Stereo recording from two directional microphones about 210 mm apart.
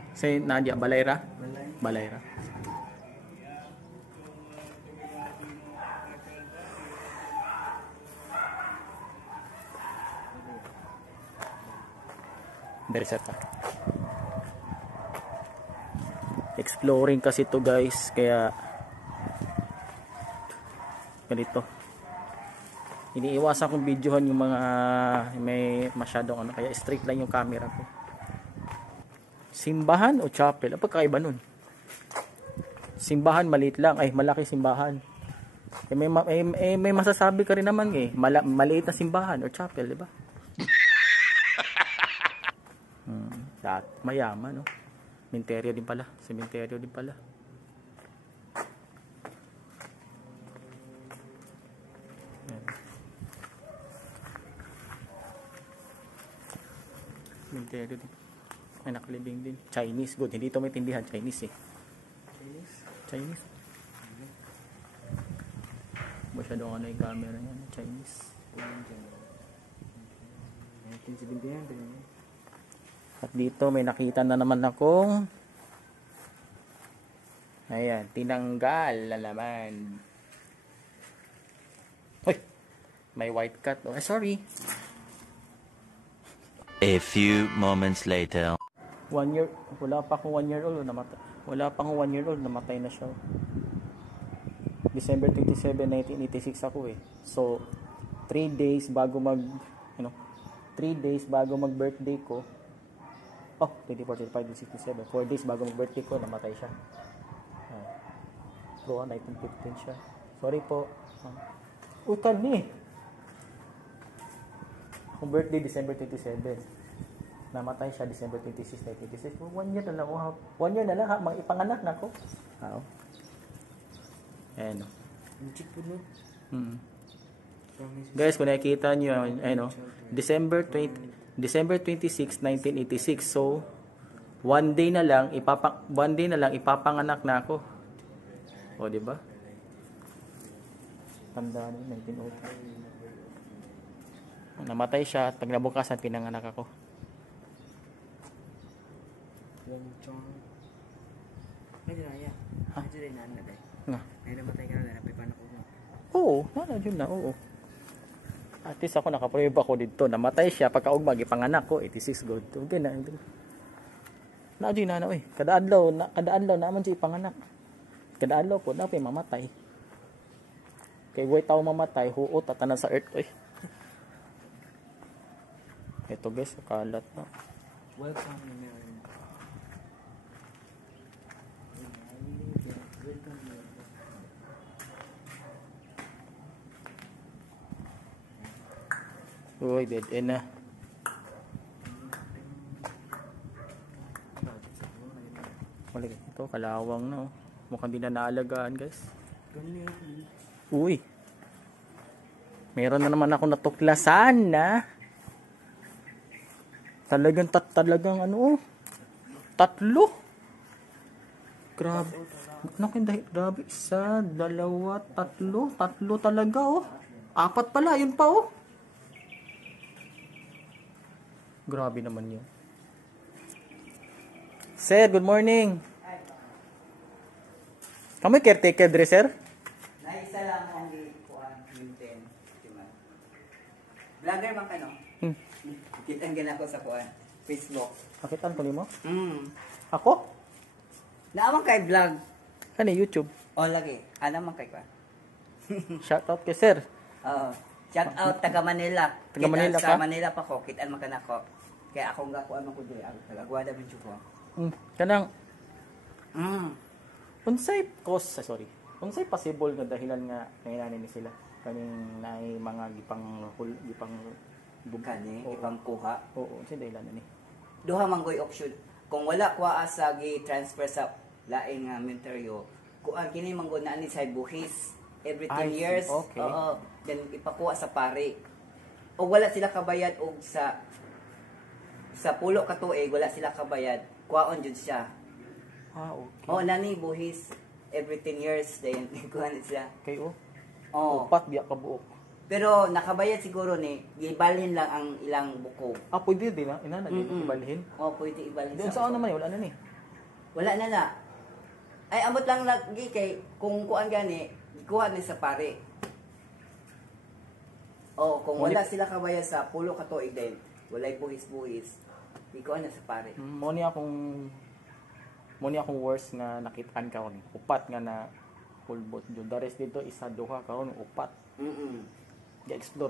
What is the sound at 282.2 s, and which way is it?
Speech, 5° right (ahead or behind).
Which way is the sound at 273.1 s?
Centre (ahead or behind).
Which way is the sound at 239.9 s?
15° right (ahead or behind).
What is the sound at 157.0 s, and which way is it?
Speech, 10° right (ahead or behind).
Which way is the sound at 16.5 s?
10° left (ahead or behind).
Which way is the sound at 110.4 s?
20° right (ahead or behind).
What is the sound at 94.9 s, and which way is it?
Speech, 15° right (ahead or behind).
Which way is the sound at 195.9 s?
10° right (ahead or behind).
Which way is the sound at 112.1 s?
20° right (ahead or behind).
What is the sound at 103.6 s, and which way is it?
Speech, 15° right (ahead or behind).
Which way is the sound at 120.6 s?
15° right (ahead or behind).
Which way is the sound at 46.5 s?
Centre (ahead or behind).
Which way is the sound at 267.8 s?
Centre (ahead or behind).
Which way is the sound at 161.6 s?
10° right (ahead or behind).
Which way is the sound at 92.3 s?
10° right (ahead or behind).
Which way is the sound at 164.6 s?
Centre (ahead or behind).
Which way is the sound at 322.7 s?
Centre (ahead or behind).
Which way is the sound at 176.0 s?
Centre (ahead or behind).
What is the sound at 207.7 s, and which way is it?
Speech, 20° right (ahead or behind).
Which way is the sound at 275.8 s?
Centre (ahead or behind).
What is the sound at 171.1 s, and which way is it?
A man's voice, 20° right (ahead or behind).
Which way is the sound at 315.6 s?
Centre (ahead or behind).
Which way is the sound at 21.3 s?
10° left (ahead or behind).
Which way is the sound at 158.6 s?
5° left (ahead or behind).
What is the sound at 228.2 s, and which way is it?
Speech, 15° right (ahead or behind).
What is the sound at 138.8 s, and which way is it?
Speech, centre (ahead or behind).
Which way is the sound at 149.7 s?
50° left (ahead or behind).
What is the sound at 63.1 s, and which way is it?
Speech, centre (ahead or behind).